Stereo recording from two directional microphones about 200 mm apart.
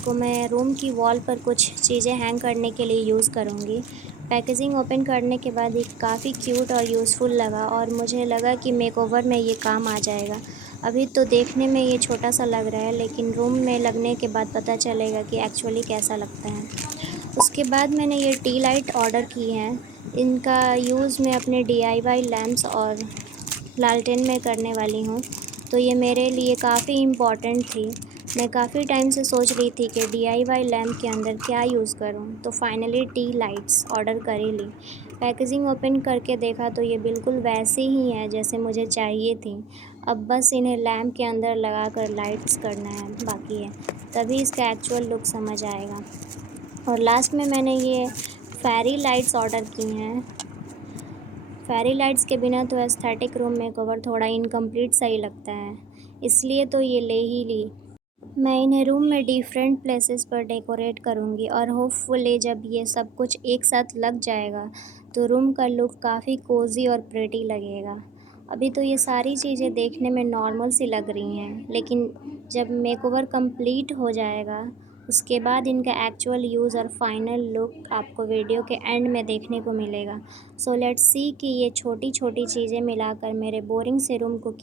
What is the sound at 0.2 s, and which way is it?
A woman's voice, 35° right (ahead or behind).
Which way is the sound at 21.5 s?
35° right (ahead or behind).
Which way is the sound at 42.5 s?
35° right (ahead or behind).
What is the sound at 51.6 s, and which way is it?
A woman's voice, 35° right (ahead or behind).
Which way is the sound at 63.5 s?
40° right (ahead or behind).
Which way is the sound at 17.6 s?
40° right (ahead or behind).